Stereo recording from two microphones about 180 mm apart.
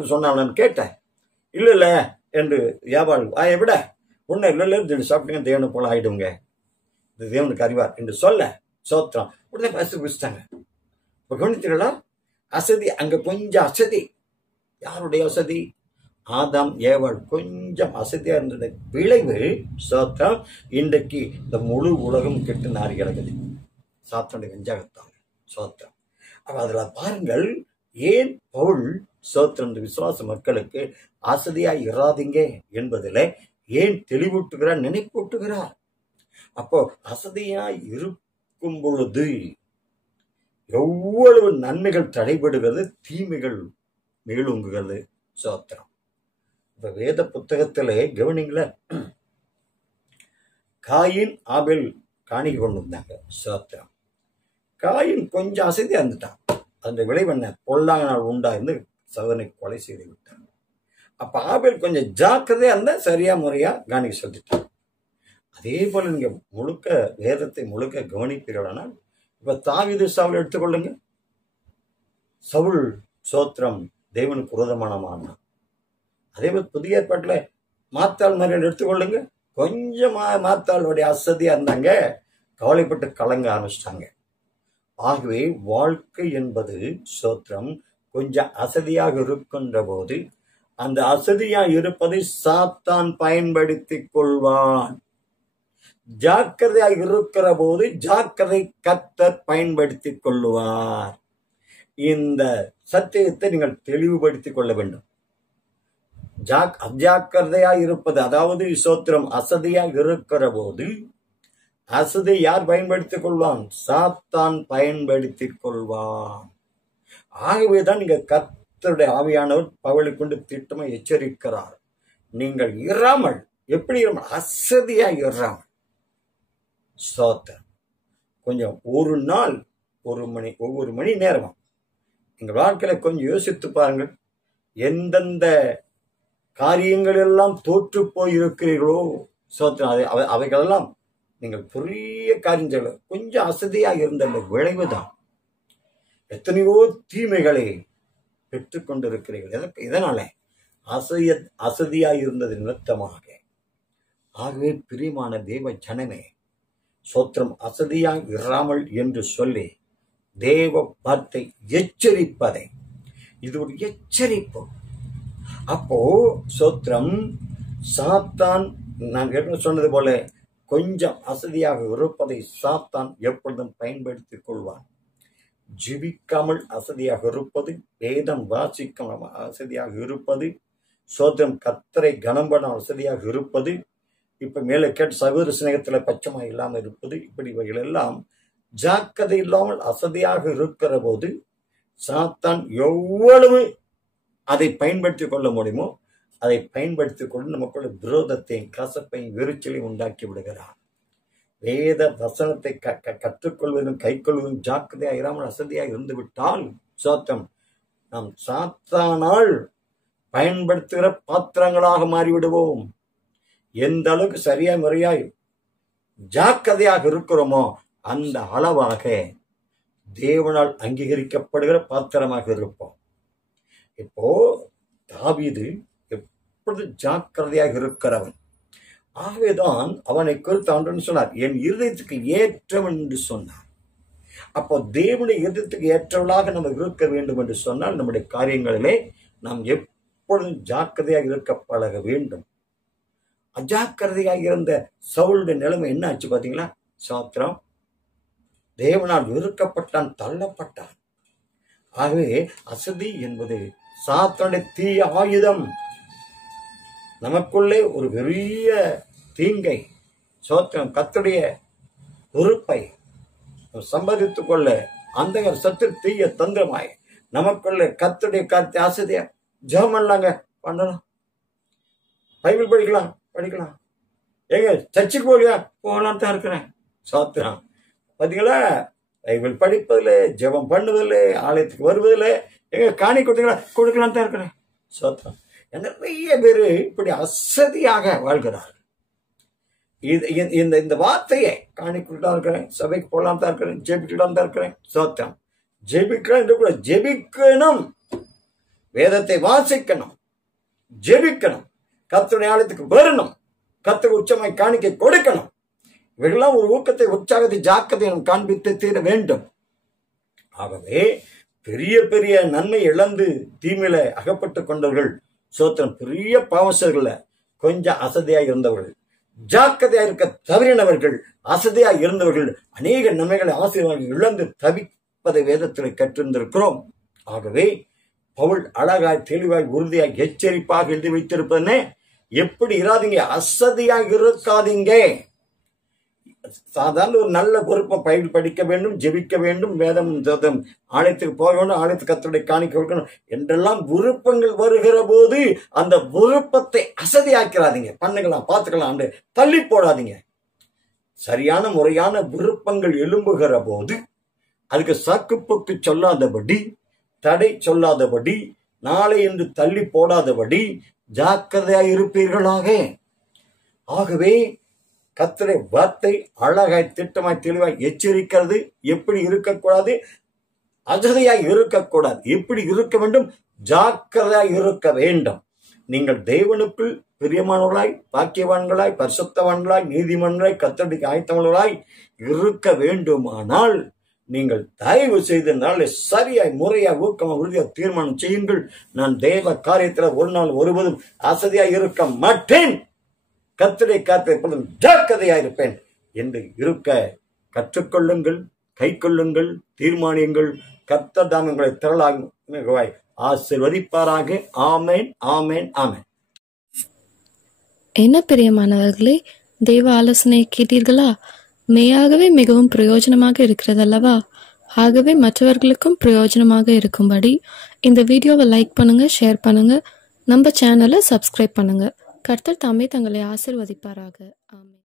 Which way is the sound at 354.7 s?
5° right (ahead or behind).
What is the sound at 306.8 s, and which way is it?
A man's voice, 5° right (ahead or behind).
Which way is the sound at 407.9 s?
40° left (ahead or behind).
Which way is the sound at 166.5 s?
Centre (ahead or behind).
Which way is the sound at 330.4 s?
5° right (ahead or behind).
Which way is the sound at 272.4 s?
5° right (ahead or behind).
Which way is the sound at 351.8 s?
5° right (ahead or behind).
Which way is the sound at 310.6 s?
5° right (ahead or behind).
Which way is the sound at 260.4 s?
5° right (ahead or behind).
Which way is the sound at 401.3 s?
5° right (ahead or behind).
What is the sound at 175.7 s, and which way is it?
A man's voice, 5° right (ahead or behind).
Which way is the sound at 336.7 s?
5° right (ahead or behind).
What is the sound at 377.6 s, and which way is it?
Speech, 5° right (ahead or behind).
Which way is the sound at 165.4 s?
10° right (ahead or behind).